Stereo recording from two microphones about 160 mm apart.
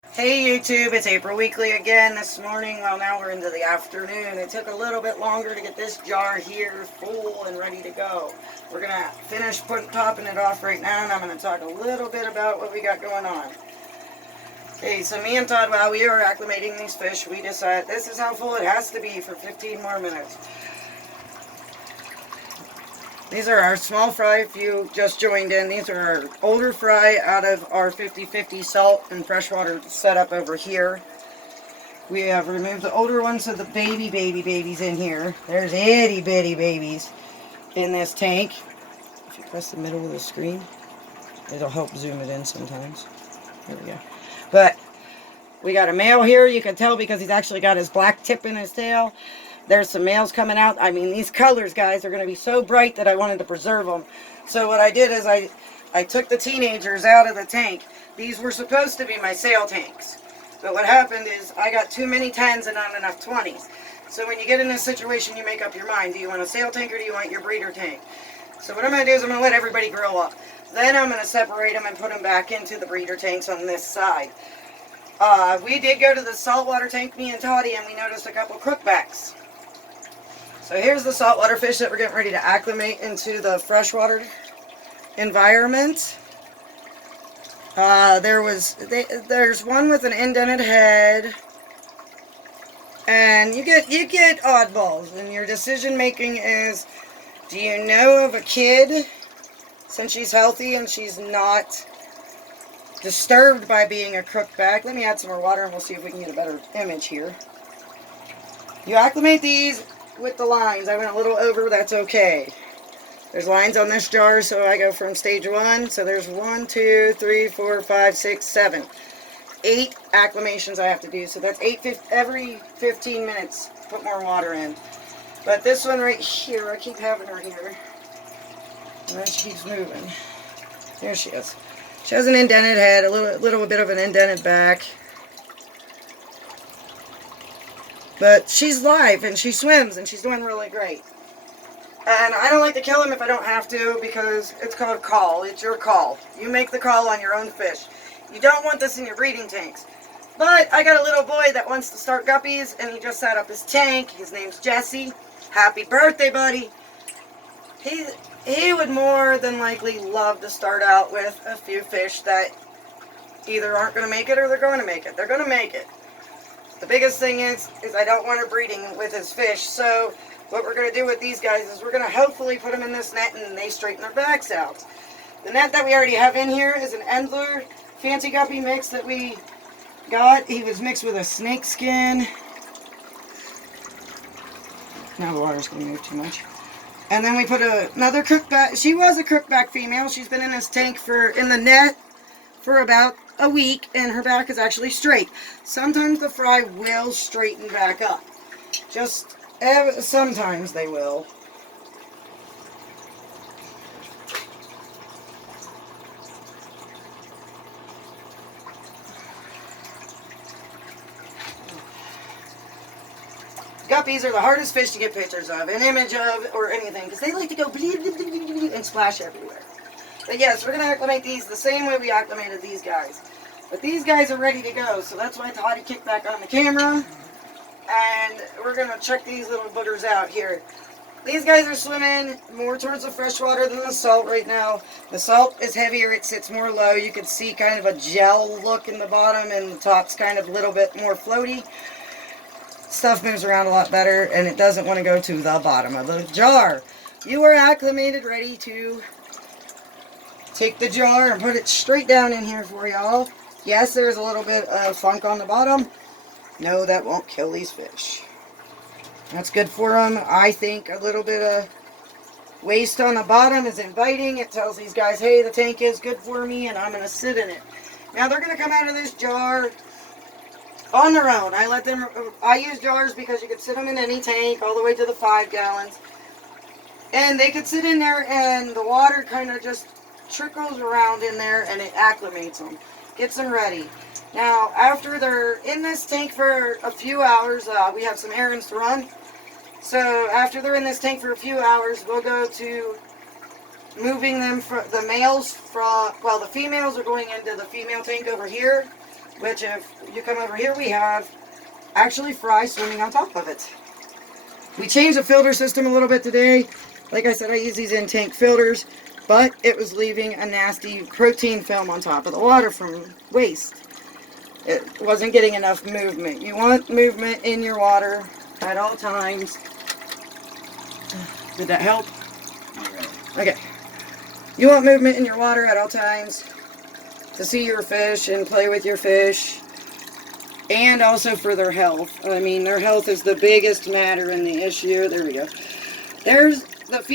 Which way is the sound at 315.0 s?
40° right (ahead or behind).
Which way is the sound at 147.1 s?
Centre (ahead or behind).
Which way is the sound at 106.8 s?
50° right (ahead or behind).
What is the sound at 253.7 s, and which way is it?
Speech, 30° right (ahead or behind).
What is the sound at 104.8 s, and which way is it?
Speech, 35° right (ahead or behind).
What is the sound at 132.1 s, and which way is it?
Speech, 60° right (ahead or behind).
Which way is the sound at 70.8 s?
10° right (ahead or behind).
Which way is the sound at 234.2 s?
35° right (ahead or behind).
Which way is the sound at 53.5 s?
30° left (ahead or behind).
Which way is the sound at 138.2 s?
65° right (ahead or behind).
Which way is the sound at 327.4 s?
60° left (ahead or behind).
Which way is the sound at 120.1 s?
75° right (ahead or behind).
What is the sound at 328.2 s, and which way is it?
Speech, 10° left (ahead or behind).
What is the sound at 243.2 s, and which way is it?
Speech, 75° right (ahead or behind).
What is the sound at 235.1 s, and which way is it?
Speech, 60° right (ahead or behind).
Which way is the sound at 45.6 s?
45° left (ahead or behind).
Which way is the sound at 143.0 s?
10° right (ahead or behind).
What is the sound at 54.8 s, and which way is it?
Speech, 15° left (ahead or behind).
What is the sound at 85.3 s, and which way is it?
Speech, 60° right (ahead or behind).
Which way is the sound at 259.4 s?
50° right (ahead or behind).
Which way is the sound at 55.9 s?
30° left (ahead or behind).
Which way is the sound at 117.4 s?
65° right (ahead or behind).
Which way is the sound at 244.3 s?
90° right.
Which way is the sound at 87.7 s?
60° right (ahead or behind).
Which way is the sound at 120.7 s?
35° right (ahead or behind).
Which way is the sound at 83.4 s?
25° right (ahead or behind).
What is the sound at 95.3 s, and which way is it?
Speech, 90° right.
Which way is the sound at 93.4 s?
60° right (ahead or behind).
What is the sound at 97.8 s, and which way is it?
Speech, 40° right (ahead or behind).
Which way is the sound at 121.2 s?
55° right (ahead or behind).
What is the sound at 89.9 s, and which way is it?
Speech, 65° right (ahead or behind).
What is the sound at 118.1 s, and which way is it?
Speech, 90° right.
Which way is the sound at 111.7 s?
55° right (ahead or behind).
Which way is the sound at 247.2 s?
90° right.